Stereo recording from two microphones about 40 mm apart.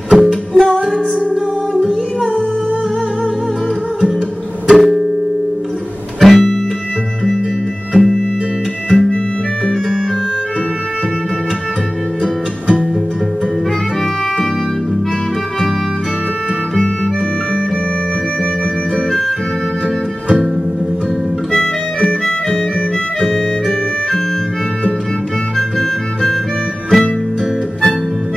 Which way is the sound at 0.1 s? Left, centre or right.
Centre.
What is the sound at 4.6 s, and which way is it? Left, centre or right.
Music, centre.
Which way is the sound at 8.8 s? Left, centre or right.
Centre.